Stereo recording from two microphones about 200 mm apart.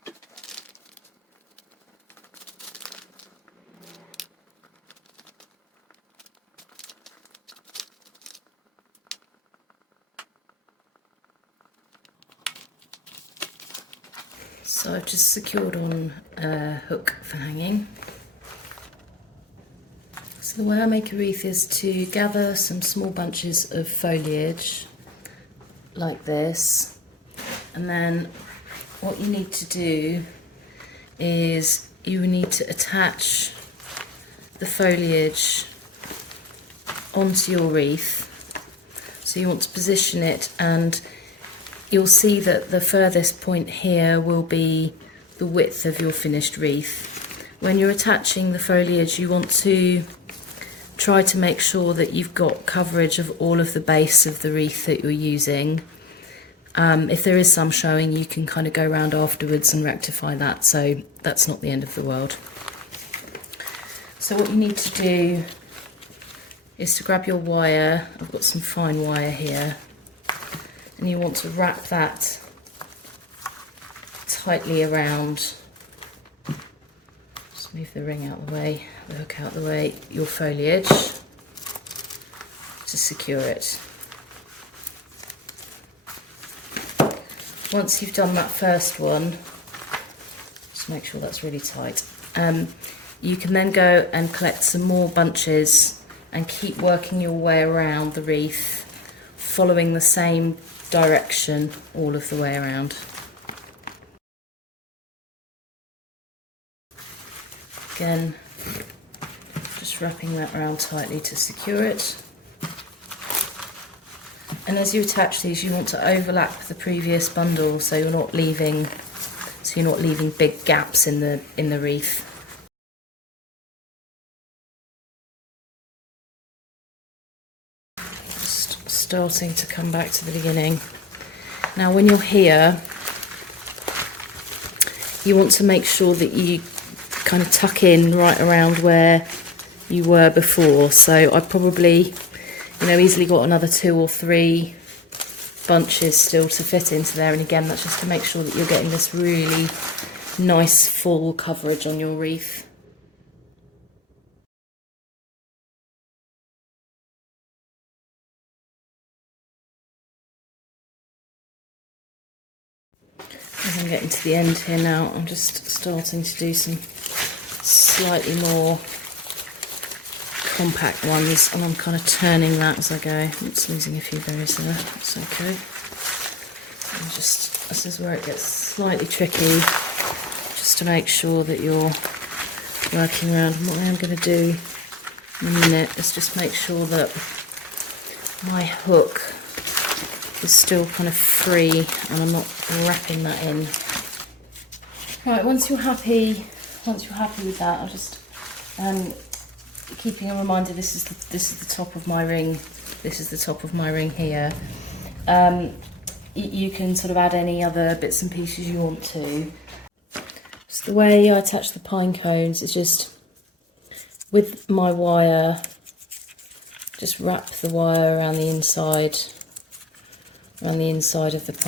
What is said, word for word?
So I've just secured on a hook for hanging. So the way I make a wreath is to gather some small bunches of foliage like this, and then what you need to do is you need to attach the foliage onto your wreath. So you want to position it, and you'll see that the furthest point here will be the width of your finished wreath. When you're attaching the foliage, you want to try to make sure that you've got coverage of all of the base of the wreath that you're using. Um, if there is some showing, you can kind of go around afterwards and rectify that, so that's not the end of the world. So what you need to do is to grab your wire. I've got some fine wire here. And you want to wrap that tightly around, just move the ring out of the way, the hook out of the way, your foliage to secure it. Once you've done that first one, just make sure that's really tight. Um, you can then go and collect some more bunches and keep working your way around the wreath, following the same direction all of the way around. Again, just wrapping that around tightly to secure it. And as you attach these, you want to overlap the previous bundle, so you're not leaving so you're not leaving big gaps in the in the wreath. Starting to come back to the beginning. Now when you're here, you want to make sure that you kind of tuck in right around where you were before. So I probably, you know, easily got another two or three bunches still to fit into there, and again that's just to make sure that you're getting this really nice full coverage on your wreath. As I'm getting to the end here now, I'm just starting to do some slightly more compact ones, and I'm kind of turning that as I go. Oops, losing a few berries there, that's okay. And just, this is where it gets slightly tricky, just to make sure that you're working around. And what I am going to do in a minute is just make sure that my hook is still kind of free and I'm not wrapping that in. Right, once you're happy, once you're happy with that, I'll just um, keeping a reminder. This is the, this is the top of my ring. This is the top of my ring here. Um, you can sort of add any other bits and pieces you want to. So the way I attach the pine cones is just with my wire. Just wrap the wire around the inside. around the inside of the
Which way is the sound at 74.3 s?
50° left (ahead or behind).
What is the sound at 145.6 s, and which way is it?
Speech, 55° left (ahead or behind).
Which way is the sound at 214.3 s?
30° left (ahead or behind).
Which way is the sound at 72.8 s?
20° left (ahead or behind).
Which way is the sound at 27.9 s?
60° left (ahead or behind).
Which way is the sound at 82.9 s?
50° left (ahead or behind).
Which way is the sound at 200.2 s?
30° left (ahead or behind).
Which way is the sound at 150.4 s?
50° left (ahead or behind).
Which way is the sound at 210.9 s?
40° left (ahead or behind).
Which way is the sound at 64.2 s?
50° left (ahead or behind).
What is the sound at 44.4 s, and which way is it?
Speech, 65° left (ahead or behind).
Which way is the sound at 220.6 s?
30° left (ahead or behind).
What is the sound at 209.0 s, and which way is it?
Speech, 30° left (ahead or behind).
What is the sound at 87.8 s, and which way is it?
Speech, 50° left (ahead or behind).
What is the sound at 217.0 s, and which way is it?
Speech, 30° left (ahead or behind).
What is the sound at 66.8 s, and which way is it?
Speech, 55° left (ahead or behind).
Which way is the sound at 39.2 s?
60° left (ahead or behind).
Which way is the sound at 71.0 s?
50° left (ahead or behind).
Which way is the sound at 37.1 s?
60° left (ahead or behind).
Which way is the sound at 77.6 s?
50° left (ahead or behind).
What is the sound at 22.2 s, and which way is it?
Speech, 50° left (ahead or behind).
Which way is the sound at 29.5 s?
50° left (ahead or behind).